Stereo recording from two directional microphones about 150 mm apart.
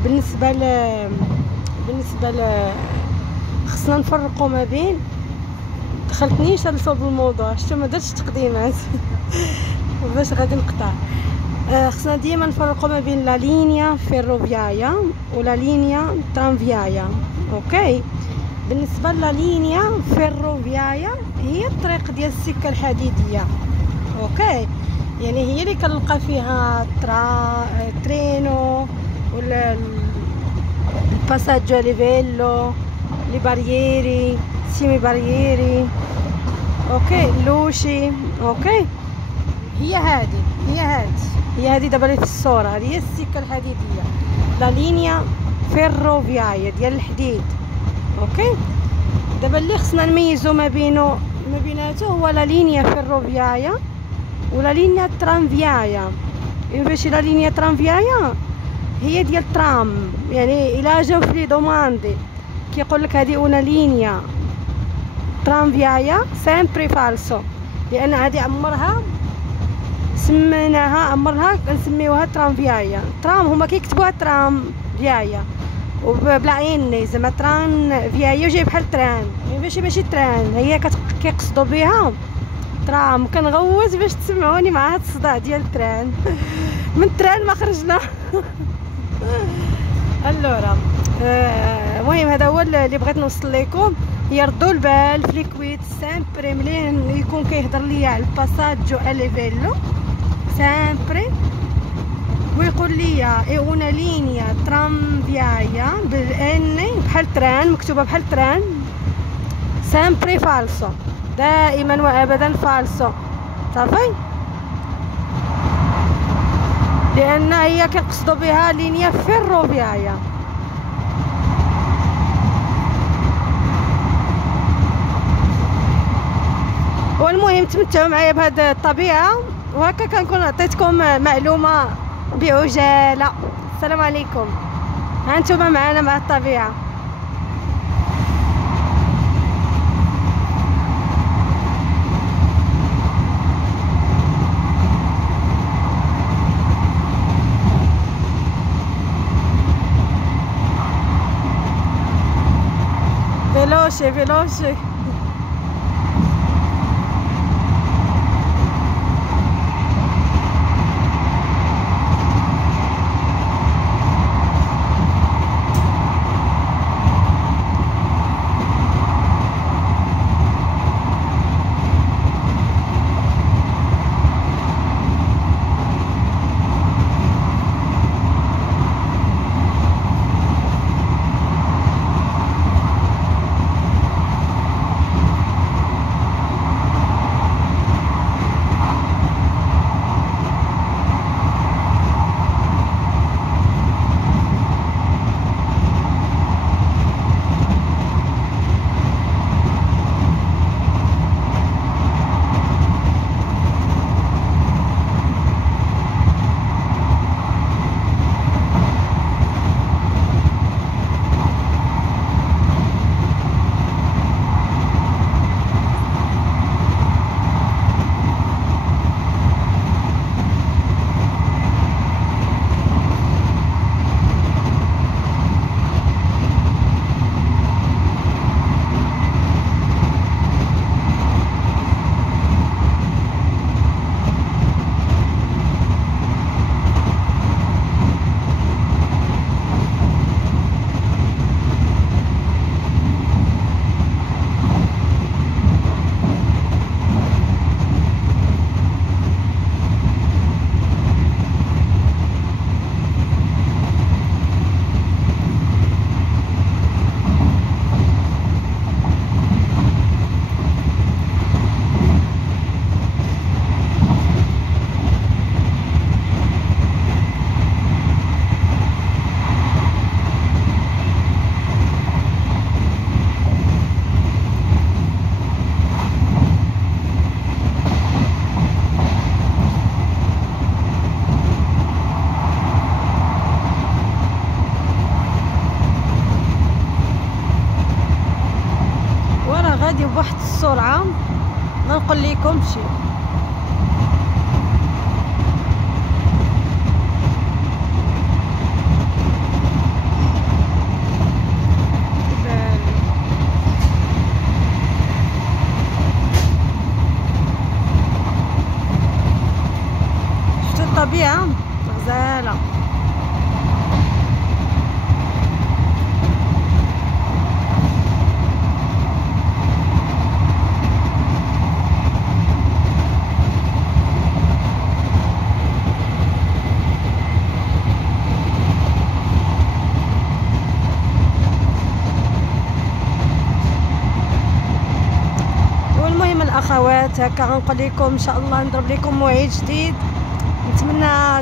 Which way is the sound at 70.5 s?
65° left (ahead or behind).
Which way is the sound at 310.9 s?
30° left (ahead or behind).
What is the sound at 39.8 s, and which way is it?
Speech, 25° left (ahead or behind).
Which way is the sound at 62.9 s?
60° left (ahead or behind).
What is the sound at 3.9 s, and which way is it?
Speech, 45° left (ahead or behind).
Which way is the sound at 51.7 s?
45° left (ahead or behind).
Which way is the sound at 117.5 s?
65° left (ahead or behind).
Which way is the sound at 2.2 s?
35° left (ahead or behind).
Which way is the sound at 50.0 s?
60° left (ahead or behind).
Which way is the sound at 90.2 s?
45° left (ahead or behind).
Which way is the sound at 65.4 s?
65° left (ahead or behind).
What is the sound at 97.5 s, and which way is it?
Speech, 45° left (ahead or behind).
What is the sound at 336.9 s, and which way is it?
Vehicle, 55° left (ahead or behind).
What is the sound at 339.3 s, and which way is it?
Speech, 60° left (ahead or behind).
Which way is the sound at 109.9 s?
65° left (ahead or behind).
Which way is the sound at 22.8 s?
50° left (ahead or behind).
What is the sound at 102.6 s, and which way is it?
Speech, 80° left.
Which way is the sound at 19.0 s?
40° left (ahead or behind).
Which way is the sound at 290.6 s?
40° left (ahead or behind).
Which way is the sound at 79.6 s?
70° left (ahead or behind).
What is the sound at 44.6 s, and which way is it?
Speech, 45° left (ahead or behind).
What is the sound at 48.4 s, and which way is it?
Speech, 50° left (ahead or behind).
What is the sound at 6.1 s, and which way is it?
A woman's voice, 35° left (ahead or behind).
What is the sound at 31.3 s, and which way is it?
Speech, 55° left (ahead or behind).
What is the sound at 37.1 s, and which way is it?
Speech, 55° left (ahead or behind).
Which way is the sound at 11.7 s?
55° left (ahead or behind).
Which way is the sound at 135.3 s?
65° left (ahead or behind).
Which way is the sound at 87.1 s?
70° left (ahead or behind).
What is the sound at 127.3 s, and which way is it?
Speech, 65° left (ahead or behind).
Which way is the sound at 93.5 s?
70° left (ahead or behind).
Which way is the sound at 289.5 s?
35° left (ahead or behind).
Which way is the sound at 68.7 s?
35° left (ahead or behind).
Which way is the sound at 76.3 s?
60° left (ahead or behind).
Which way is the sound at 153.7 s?
50° left (ahead or behind).